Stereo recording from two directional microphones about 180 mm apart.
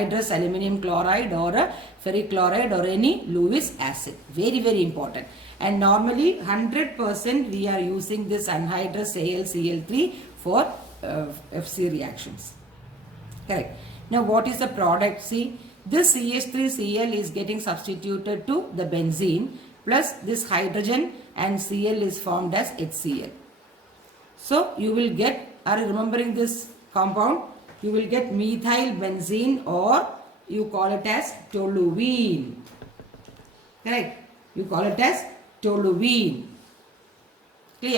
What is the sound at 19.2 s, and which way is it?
A woman's voice, 30° right (ahead or behind).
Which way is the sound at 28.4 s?
30° right (ahead or behind).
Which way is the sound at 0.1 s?
30° right (ahead or behind).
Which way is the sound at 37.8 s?
30° right (ahead or behind).